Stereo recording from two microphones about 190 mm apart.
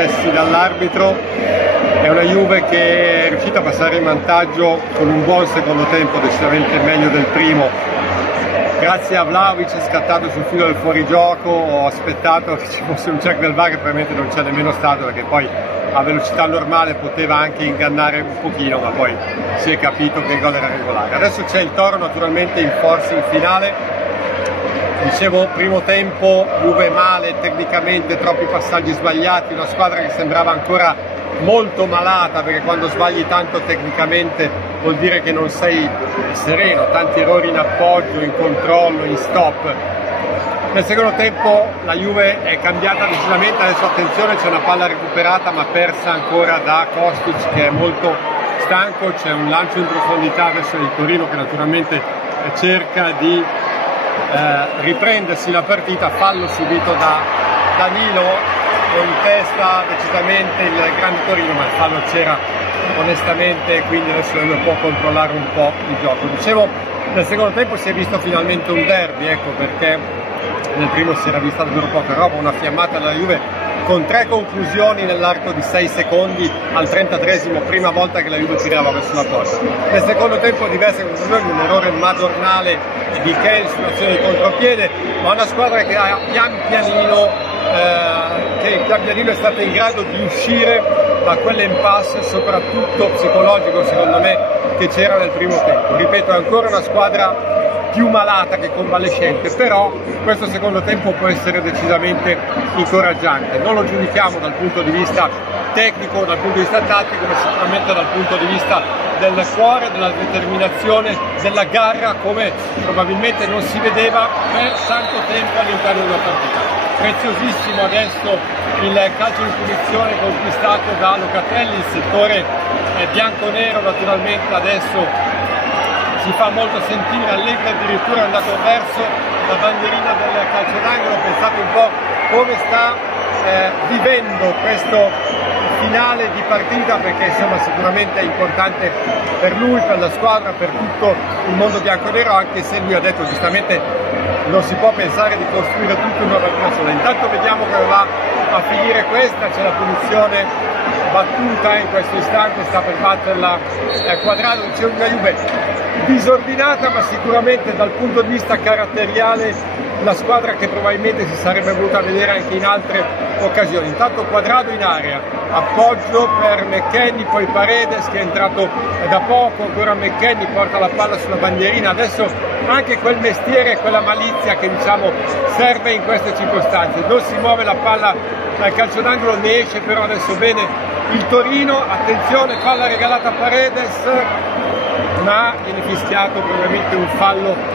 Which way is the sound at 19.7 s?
15° right (ahead or behind).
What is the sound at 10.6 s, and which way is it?
A man's voice, 15° right (ahead or behind).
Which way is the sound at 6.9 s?
15° right (ahead or behind).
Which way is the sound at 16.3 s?
15° right (ahead or behind).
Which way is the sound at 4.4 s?
20° right (ahead or behind).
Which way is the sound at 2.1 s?
15° right (ahead or behind).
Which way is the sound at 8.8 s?
20° right (ahead or behind).